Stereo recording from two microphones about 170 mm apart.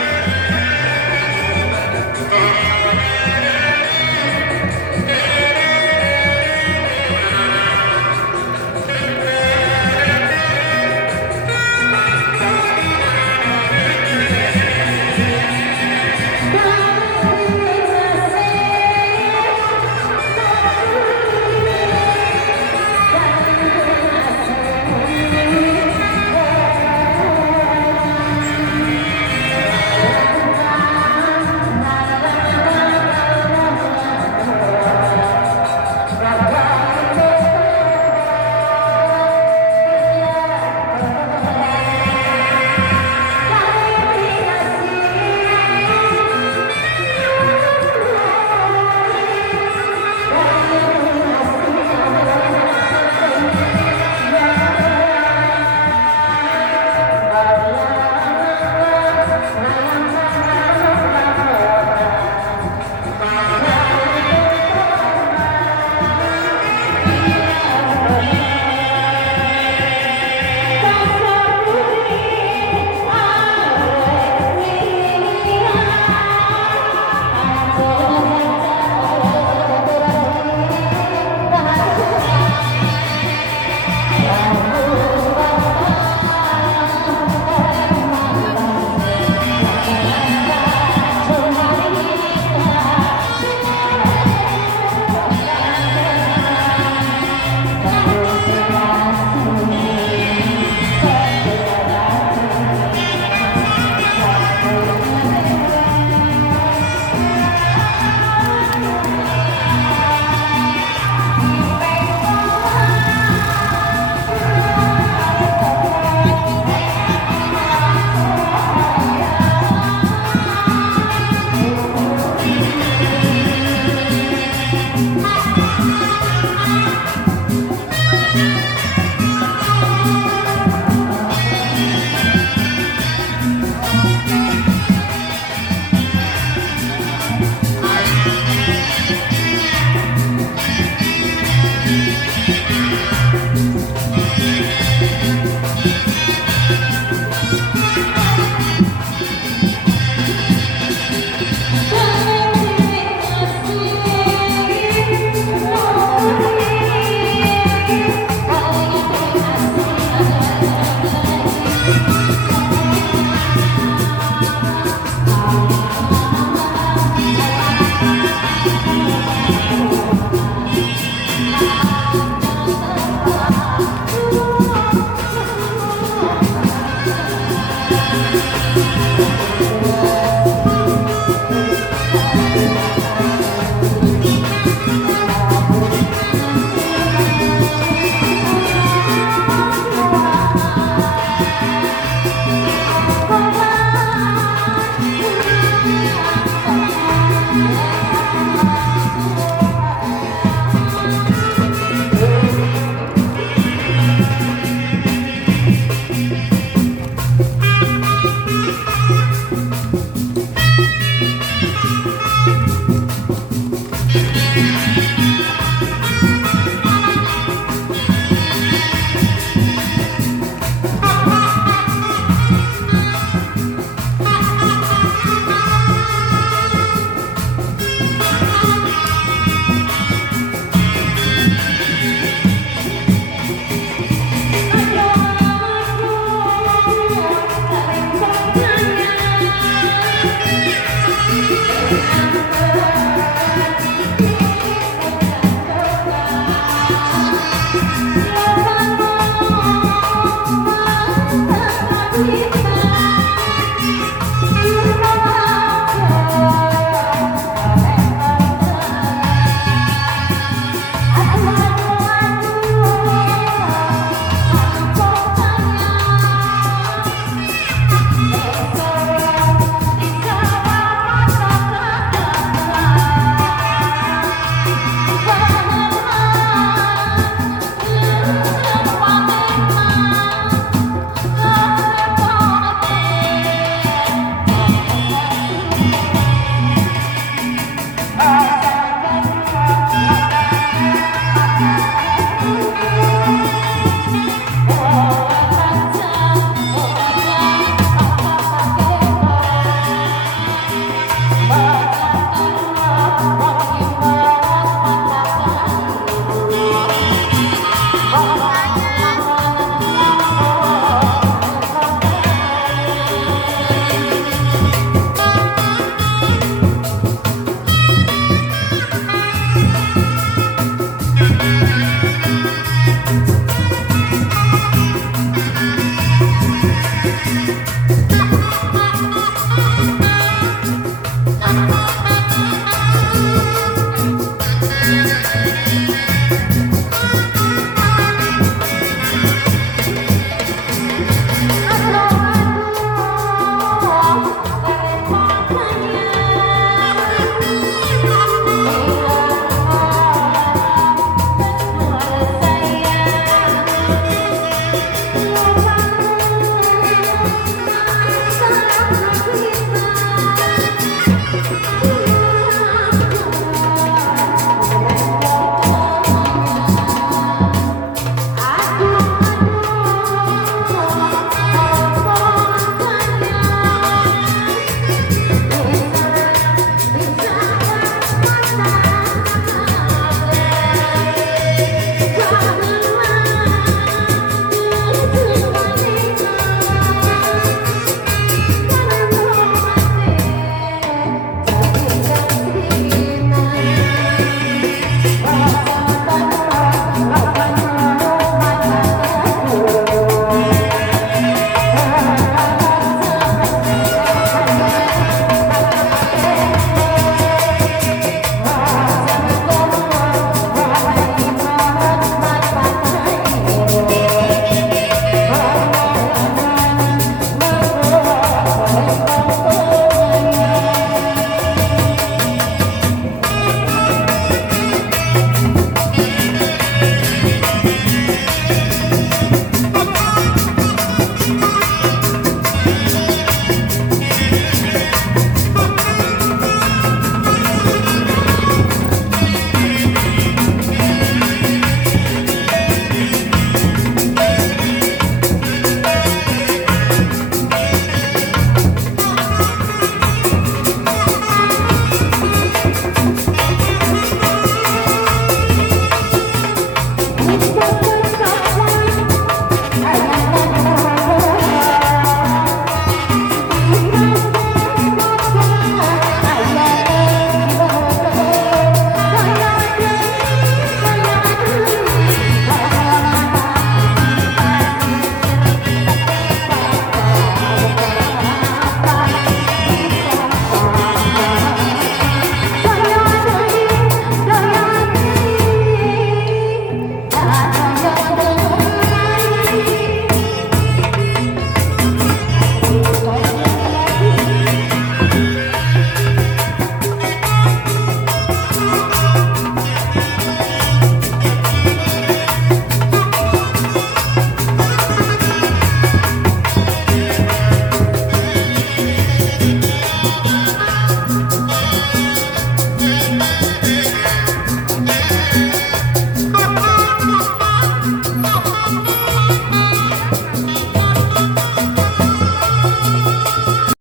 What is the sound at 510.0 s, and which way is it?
Music, 35° right (ahead or behind).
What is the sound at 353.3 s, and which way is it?
Music, 45° right (ahead or behind).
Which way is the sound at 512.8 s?
25° right (ahead or behind).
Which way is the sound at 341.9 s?
20° right (ahead or behind).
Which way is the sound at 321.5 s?
15° right (ahead or behind).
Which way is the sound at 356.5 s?
65° right (ahead or behind).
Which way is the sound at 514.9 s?
20° right (ahead or behind).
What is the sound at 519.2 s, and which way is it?
Music, 30° right (ahead or behind).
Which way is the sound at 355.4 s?
45° right (ahead or behind).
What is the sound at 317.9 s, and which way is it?
Music, 25° right (ahead or behind).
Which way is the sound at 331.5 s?
25° right (ahead or behind).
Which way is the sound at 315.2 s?
30° right (ahead or behind).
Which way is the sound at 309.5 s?
30° right (ahead or behind).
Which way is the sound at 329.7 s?
30° right (ahead or behind).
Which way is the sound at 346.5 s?
35° right (ahead or behind).